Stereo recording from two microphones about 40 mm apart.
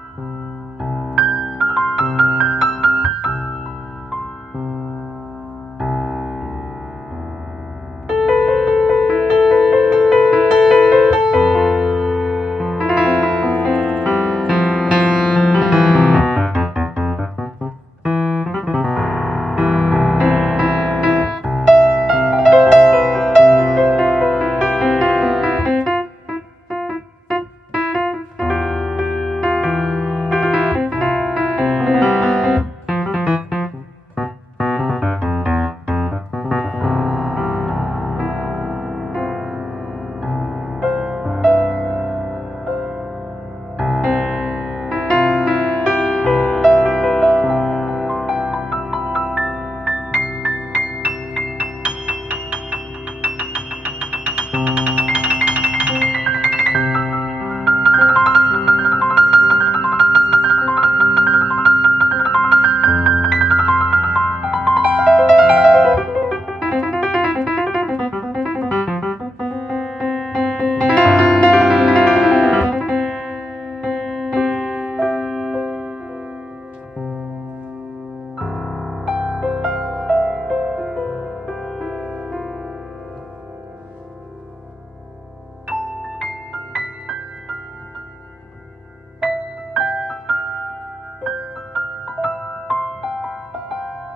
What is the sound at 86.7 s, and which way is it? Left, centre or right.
Music, centre.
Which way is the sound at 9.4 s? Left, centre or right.
Centre.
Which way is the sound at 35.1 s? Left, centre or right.
Centre.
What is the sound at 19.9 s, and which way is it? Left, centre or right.
Music, centre.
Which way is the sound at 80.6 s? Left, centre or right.
Centre.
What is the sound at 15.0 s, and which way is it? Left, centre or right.
Music, left.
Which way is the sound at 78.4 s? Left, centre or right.
Centre.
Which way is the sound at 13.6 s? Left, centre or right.
Left.